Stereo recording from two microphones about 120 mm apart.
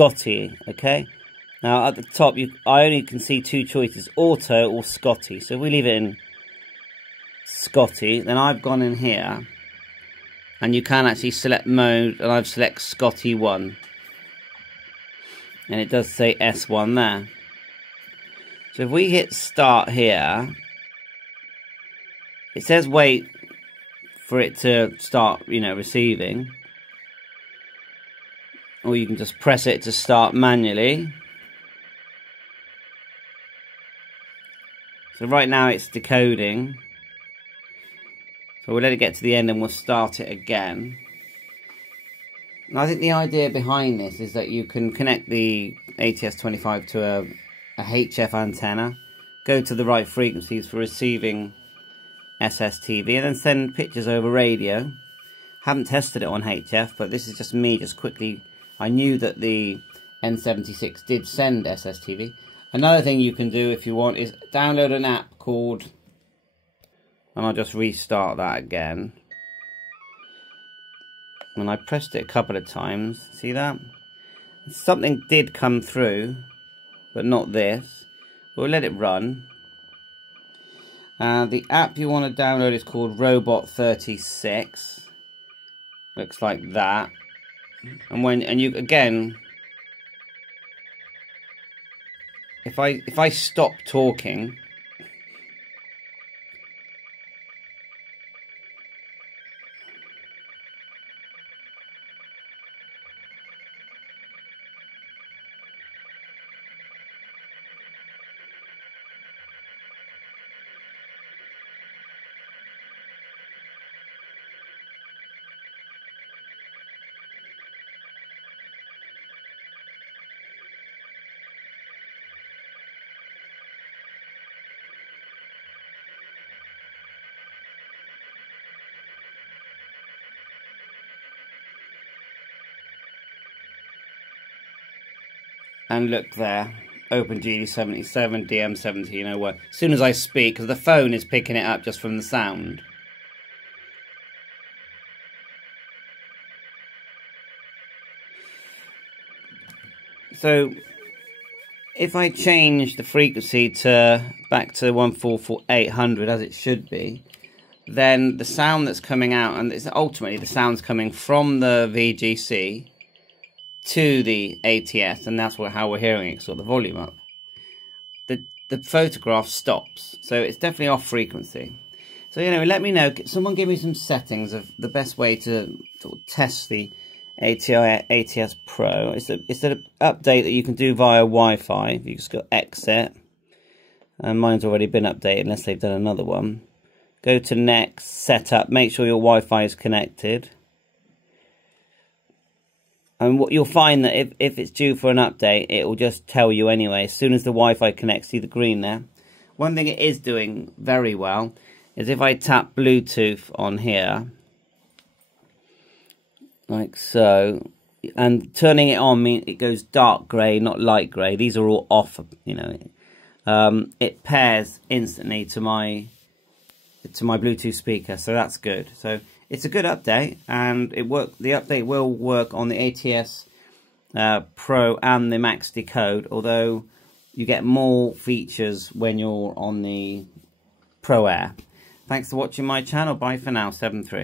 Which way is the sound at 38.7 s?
15° left (ahead or behind).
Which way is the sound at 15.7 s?
10° left (ahead or behind).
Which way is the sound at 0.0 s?
15° left (ahead or behind).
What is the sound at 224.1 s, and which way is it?
Speech, 20° left (ahead or behind).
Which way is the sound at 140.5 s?
Centre (ahead or behind).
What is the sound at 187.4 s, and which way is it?
Speech, 20° left (ahead or behind).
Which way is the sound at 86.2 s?
10° left (ahead or behind).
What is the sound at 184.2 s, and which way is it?
Speech, 20° left (ahead or behind).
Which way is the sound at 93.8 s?
5° left (ahead or behind).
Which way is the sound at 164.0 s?
Centre (ahead or behind).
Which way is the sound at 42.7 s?
25° left (ahead or behind).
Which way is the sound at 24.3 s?
15° left (ahead or behind).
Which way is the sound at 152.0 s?
20° left (ahead or behind).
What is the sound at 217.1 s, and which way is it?
Speech, 25° left (ahead or behind).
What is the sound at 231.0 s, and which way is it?
Speech, 25° left (ahead or behind).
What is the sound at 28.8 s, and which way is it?
Speech, 15° left (ahead or behind).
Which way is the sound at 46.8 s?
30° left (ahead or behind).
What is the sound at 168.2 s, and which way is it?
Speech, 5° left (ahead or behind).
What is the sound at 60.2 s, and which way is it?
Speech, 40° left (ahead or behind).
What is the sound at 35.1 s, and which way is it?
Speech, 15° left (ahead or behind).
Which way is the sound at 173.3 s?
40° left (ahead or behind).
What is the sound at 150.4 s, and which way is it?
Speech, 15° left (ahead or behind).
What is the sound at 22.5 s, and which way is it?
Speech, 10° left (ahead or behind).